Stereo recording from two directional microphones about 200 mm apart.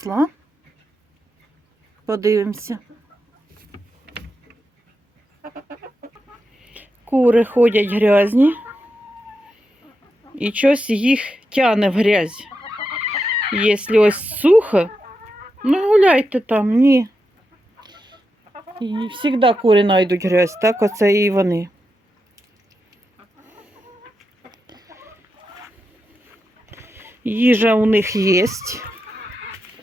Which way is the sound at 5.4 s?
45° right (ahead or behind).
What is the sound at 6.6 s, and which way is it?
Speech, 5° right (ahead or behind).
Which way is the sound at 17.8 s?
20° right (ahead or behind).